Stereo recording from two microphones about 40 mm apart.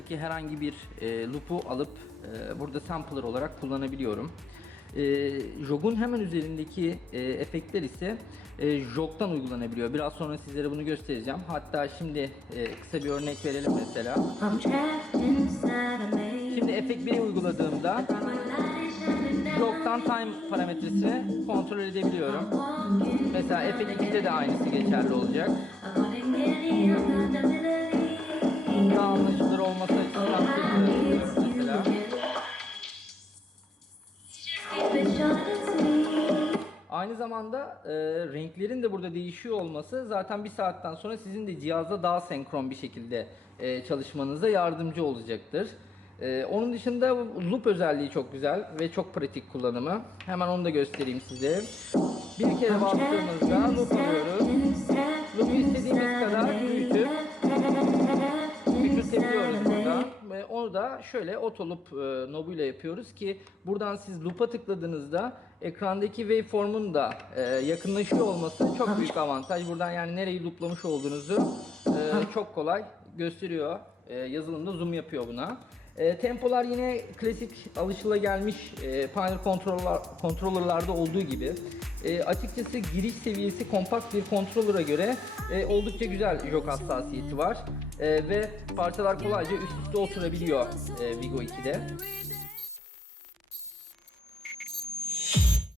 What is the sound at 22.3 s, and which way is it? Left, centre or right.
Speech, centre.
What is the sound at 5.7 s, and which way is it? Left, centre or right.
Speech, left.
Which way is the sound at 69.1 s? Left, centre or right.
Left.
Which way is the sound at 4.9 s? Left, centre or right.
Left.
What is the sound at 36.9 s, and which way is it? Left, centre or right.
A man's voice, left.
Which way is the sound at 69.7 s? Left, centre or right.
Left.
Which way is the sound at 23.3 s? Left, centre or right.
Left.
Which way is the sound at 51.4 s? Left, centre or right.
Centre.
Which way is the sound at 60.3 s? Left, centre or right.
Left.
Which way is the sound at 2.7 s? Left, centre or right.
Left.